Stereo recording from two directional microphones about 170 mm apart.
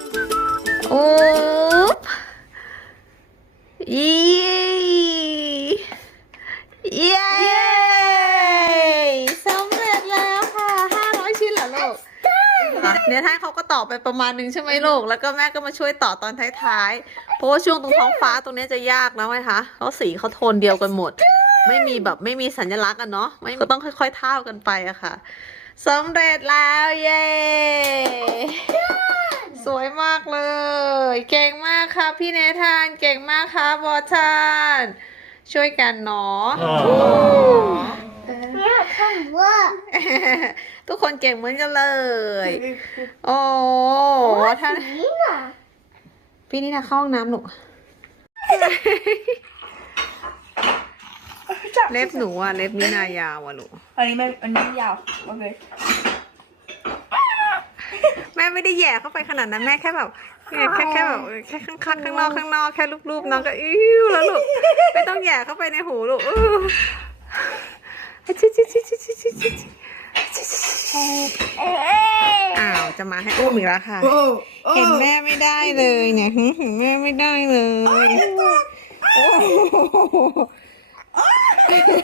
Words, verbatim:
Hop. Yay Yay สำเร็จแล้วค่ะห้าร้อยชิ้นเหรอลูกเนี่ยท่านเขาก็ต่อไปประมาณนึงใช่ไหมลูกแล้วก็แม่ก็มาช่วยต่อตอนท้ายๆเพราะว่าช่วงตรงท้องฟ้าตรงนี้จะยากนะไหมคะเพราะสีเขาโทนเดียวกันหมดไม่มีแบบไม่มีสัญลักษณ์กันเนาะไม่ก็ต้องค่อยๆเท่ากันไปอะค่ะสำเร็จแล้วเย้สวยมากเลยเก่งมากค่ะพี่เนธานเก่งมากค่ะบอทานช่วยกันเนาะทุกคนเก่งเหมือนกันเลยโอ้ท่านพี่นี่นะเข้าห้องน้ำหนูเล็บหนูอะเล็บนี่นายาวอะหนูอันนี้ไม่อันนี้ยาวโอเคแม่ไม่ได้แย่เข้าไปขนาดนั้นแม่แค่แบบแค่แค่แค่แบบแค่ข้างข้างข้างนอกข้างนอกแค่รูปๆน้องก็อิ้วแล้วลูกไม่ต้องแย่เข้าไปในหูลูกอ้าวจะมาให้อุ้มอีกแล้วค่ะเห็นแม่ไม่ได้เลยเนี่ยเห็นแม่ไม่ได้เลย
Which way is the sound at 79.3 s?
55° left (ahead or behind).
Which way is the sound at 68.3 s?
10° left (ahead or behind).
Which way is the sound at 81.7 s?
65° left (ahead or behind).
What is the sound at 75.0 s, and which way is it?
A woman's voice, 40° left (ahead or behind).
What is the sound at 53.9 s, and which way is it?
Dishes, 30° right (ahead or behind).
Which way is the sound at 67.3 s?
15° left (ahead or behind).